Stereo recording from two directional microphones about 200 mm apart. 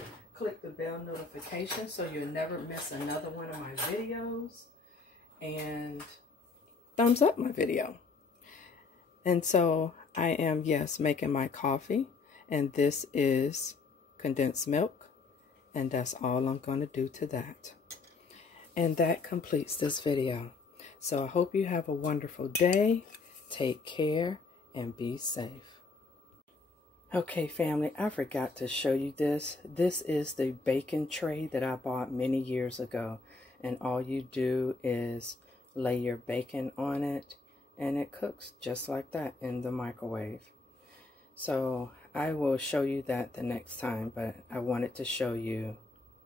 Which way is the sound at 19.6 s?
25° left (ahead or behind).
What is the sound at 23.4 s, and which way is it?
Speech, 25° left (ahead or behind).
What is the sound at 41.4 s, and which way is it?
Speech, 5° left (ahead or behind).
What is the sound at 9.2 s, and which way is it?
Speech, 35° left (ahead or behind).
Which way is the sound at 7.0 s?
35° left (ahead or behind).